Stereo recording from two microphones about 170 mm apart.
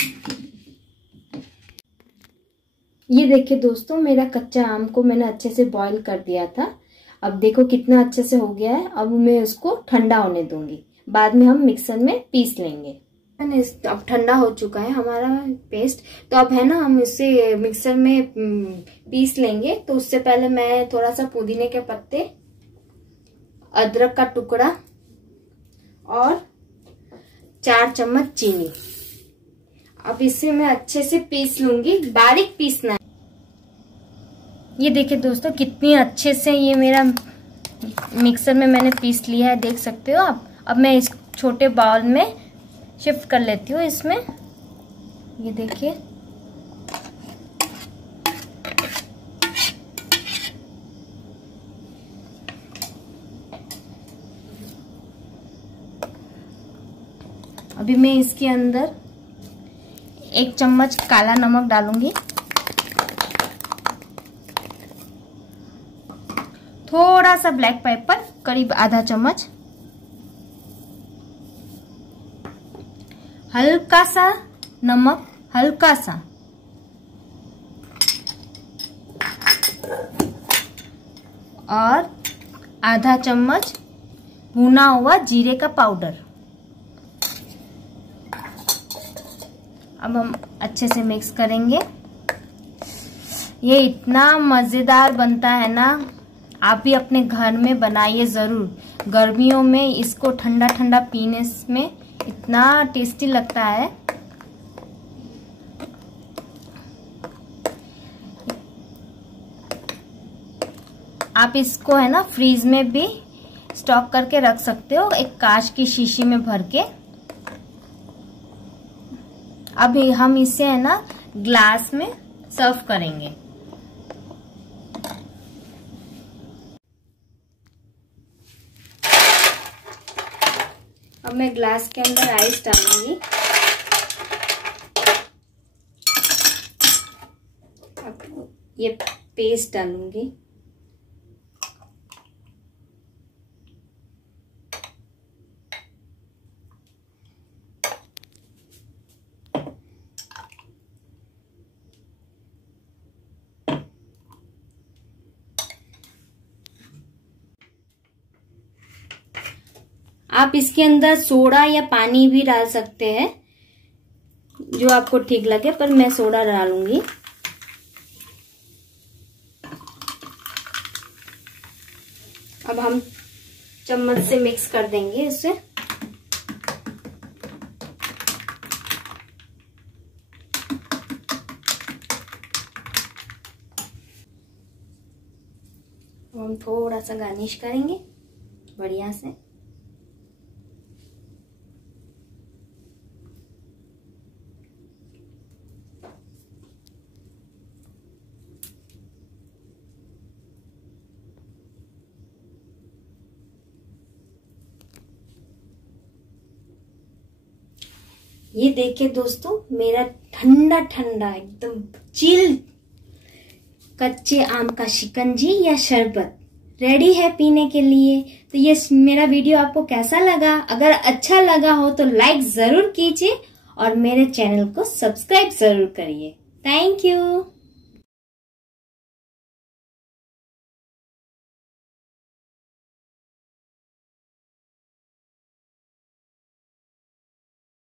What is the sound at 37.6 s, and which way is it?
Speech, 25° right (ahead or behind).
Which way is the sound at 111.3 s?
15° left (ahead or behind).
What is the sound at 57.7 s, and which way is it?
A woman's voice, 10° left (ahead or behind).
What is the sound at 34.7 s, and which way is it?
A woman's voice, centre (ahead or behind).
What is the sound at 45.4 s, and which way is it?
A woman's voice, 5° right (ahead or behind).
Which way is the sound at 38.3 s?
5° left (ahead or behind).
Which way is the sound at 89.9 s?
5° left (ahead or behind).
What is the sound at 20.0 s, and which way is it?
A woman's voice, 50° right (ahead or behind).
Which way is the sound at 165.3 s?
50° right (ahead or behind).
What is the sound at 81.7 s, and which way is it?
A woman's voice, 5° right (ahead or behind).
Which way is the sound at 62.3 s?
20° right (ahead or behind).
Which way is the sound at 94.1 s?
15° left (ahead or behind).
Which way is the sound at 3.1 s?
25° left (ahead or behind).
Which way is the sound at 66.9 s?
5° left (ahead or behind).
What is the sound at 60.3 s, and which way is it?
Speech, 20° left (ahead or behind).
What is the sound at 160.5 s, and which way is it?
A woman's voice, 50° right (ahead or behind).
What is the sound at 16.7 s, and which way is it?
A woman's voice, 50° right (ahead or behind).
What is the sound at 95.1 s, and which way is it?
A woman's voice, 15° left (ahead or behind).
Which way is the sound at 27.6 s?
50° right (ahead or behind).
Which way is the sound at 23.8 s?
50° right (ahead or behind).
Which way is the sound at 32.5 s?
55° right (ahead or behind).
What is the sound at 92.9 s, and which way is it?
Writing, 15° left (ahead or behind).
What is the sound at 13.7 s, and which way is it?
A woman's voice, 50° right (ahead or behind).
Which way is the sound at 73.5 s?
5° left (ahead or behind).